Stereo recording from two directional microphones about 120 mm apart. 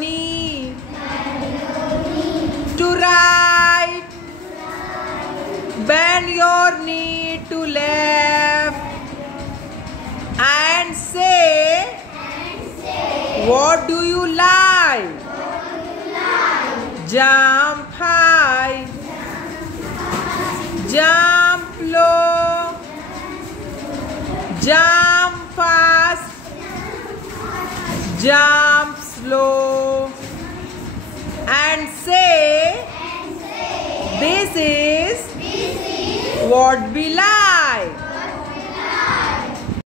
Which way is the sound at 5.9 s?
15° left (ahead or behind).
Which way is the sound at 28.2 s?
15° left (ahead or behind).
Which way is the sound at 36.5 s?
15° left (ahead or behind).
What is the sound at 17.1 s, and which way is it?
Female singing, 15° left (ahead or behind).